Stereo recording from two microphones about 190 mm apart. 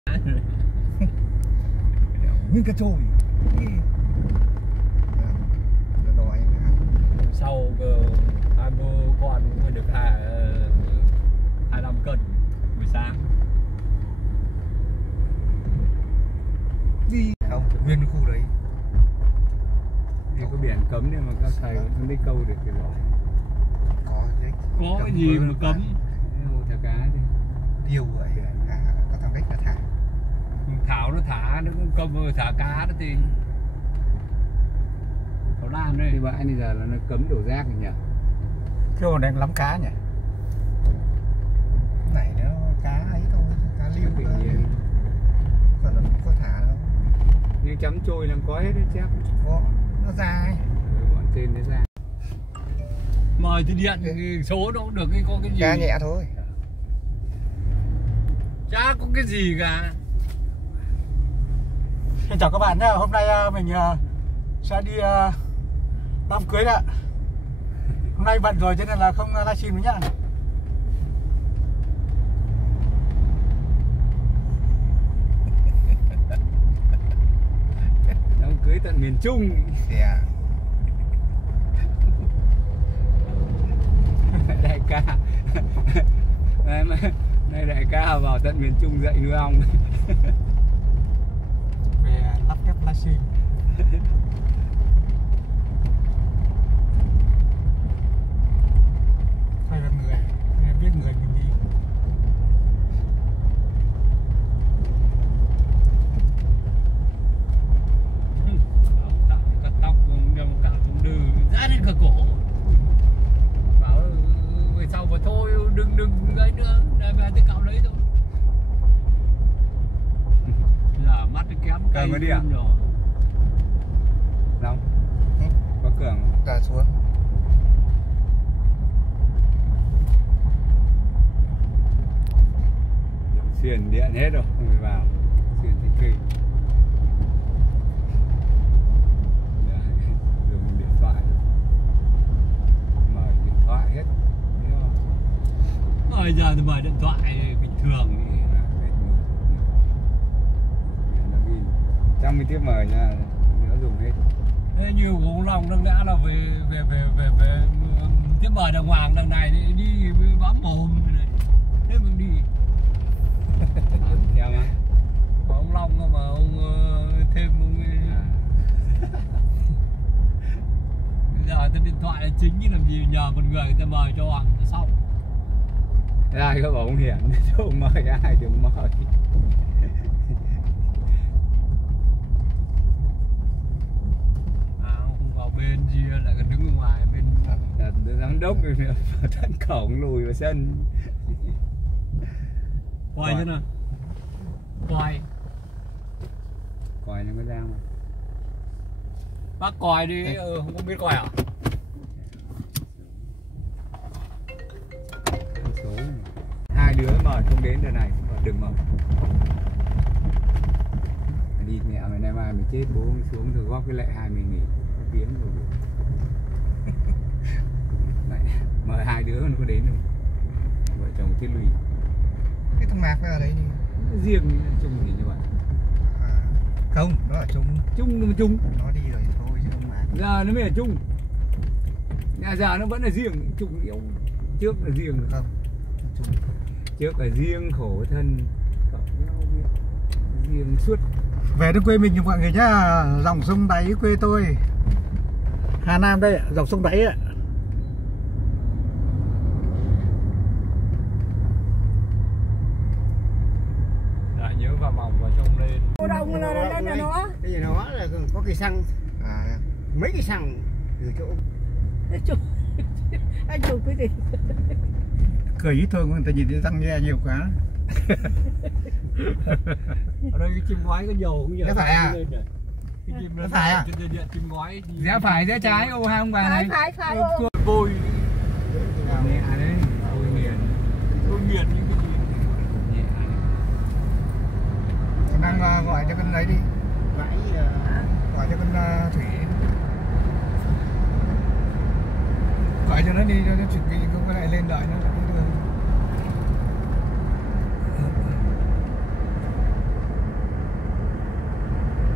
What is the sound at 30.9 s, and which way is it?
Speech, 55° left (ahead or behind).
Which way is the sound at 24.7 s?
60° left (ahead or behind).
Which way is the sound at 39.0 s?
10° left (ahead or behind).